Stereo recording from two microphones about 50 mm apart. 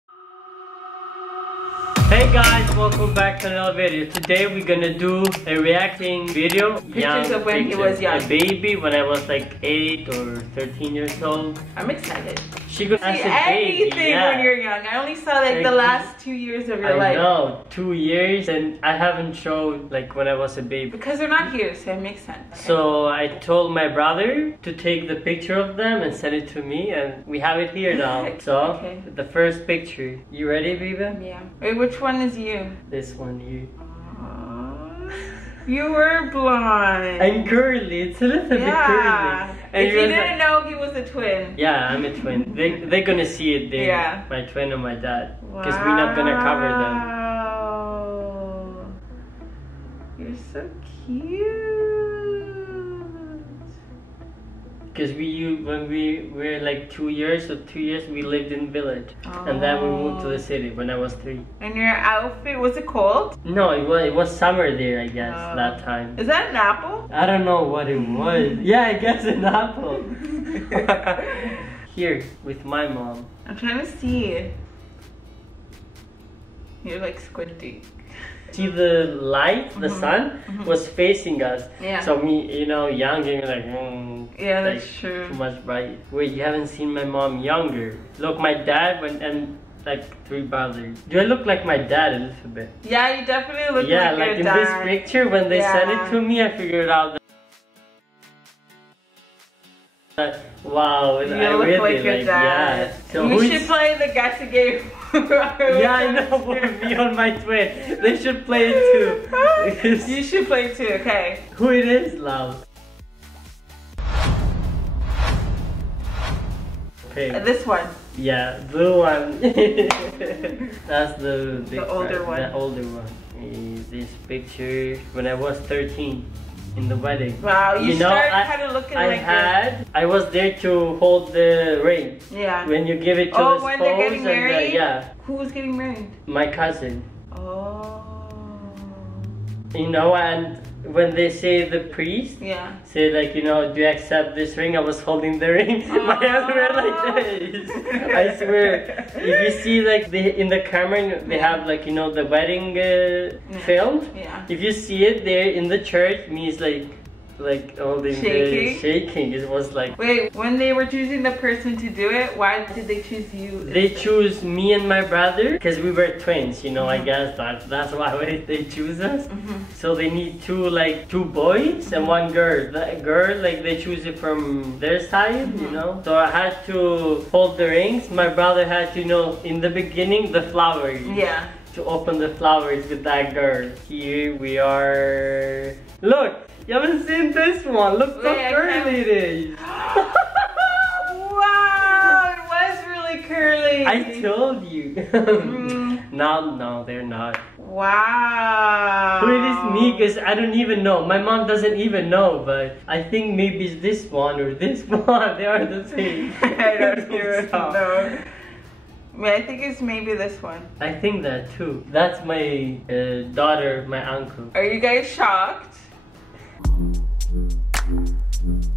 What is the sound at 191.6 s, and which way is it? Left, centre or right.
Cat, centre.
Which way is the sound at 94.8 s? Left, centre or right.
Right.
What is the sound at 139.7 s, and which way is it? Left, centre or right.
Speech, centre.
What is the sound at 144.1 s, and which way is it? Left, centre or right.
A man's voice, right.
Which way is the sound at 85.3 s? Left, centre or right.
Centre.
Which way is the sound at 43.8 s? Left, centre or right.
Centre.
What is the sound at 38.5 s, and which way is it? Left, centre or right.
Speech, centre.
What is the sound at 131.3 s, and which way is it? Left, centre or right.
Speech, centre.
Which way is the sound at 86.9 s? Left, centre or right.
Centre.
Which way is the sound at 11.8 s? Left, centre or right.
Centre.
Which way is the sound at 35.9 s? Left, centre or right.
Centre.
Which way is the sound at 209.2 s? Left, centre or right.
Centre.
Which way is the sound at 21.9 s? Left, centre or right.
Left.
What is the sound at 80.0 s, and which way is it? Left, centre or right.
Speech, right.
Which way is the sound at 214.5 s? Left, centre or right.
Centre.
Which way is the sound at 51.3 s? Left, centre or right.
Centre.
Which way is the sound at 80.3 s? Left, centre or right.
Centre.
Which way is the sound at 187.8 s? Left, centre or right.
Centre.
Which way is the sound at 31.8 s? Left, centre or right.
Centre.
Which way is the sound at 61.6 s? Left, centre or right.
Centre.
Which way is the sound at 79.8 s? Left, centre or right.
Centre.